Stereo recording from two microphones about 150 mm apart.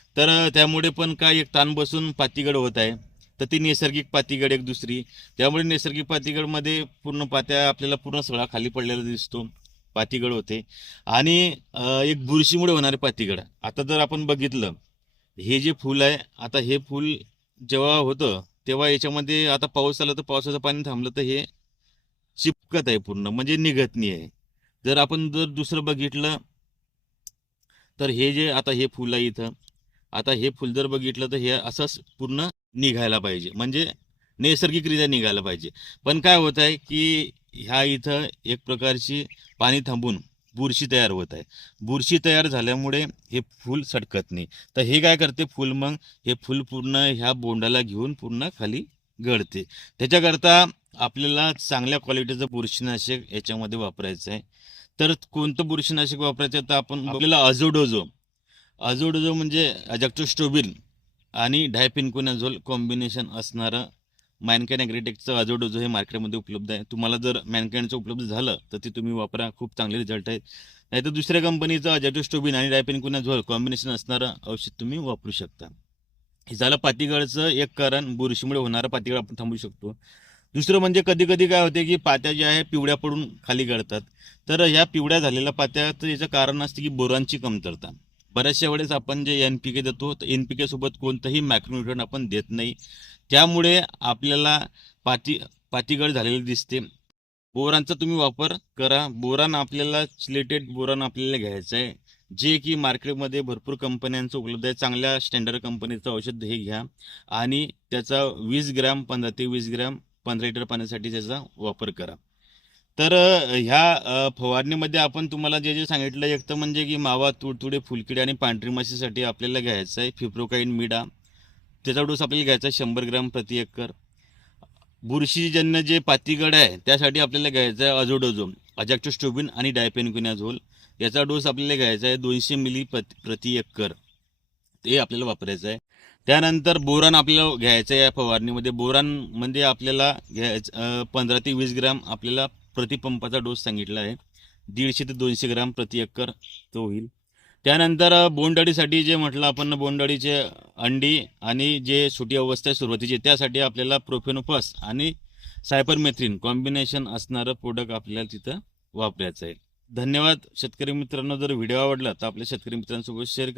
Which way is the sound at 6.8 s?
5° left (ahead or behind).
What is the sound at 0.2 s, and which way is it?
Speech, 15° right (ahead or behind).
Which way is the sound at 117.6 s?
10° right (ahead or behind).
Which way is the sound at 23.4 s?
5° right (ahead or behind).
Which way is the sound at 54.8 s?
5° right (ahead or behind).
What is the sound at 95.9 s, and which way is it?
Speech, 5° right (ahead or behind).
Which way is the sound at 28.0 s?
5° right (ahead or behind).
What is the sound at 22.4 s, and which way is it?
Speech, 5° right (ahead or behind).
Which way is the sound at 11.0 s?
15° right (ahead or behind).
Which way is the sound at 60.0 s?
10° right (ahead or behind).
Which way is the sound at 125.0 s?
10° right (ahead or behind).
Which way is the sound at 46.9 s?
5° right (ahead or behind).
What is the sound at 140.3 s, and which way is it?
Speech, 5° right (ahead or behind).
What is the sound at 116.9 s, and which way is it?
Speech, 10° right (ahead or behind).